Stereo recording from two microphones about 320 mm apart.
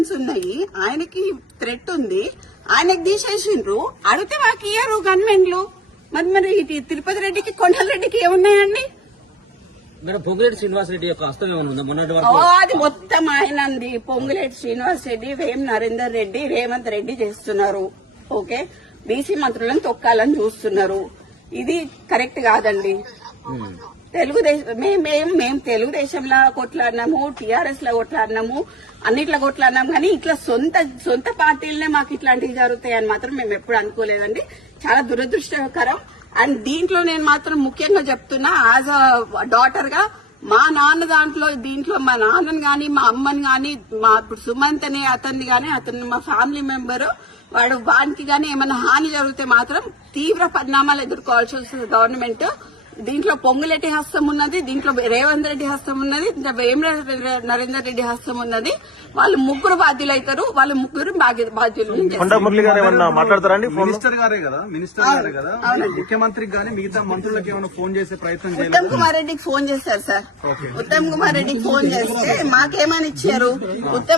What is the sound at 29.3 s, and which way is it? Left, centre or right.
A woman's voice, centre.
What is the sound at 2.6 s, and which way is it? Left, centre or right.
A woman's voice, centre.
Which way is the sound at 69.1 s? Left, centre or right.
Centre.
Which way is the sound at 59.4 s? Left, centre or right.
Centre.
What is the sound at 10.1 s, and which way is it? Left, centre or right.
A man's voice, right.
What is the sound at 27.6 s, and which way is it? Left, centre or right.
A woman's voice, centre.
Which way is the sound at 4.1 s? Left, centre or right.
Centre.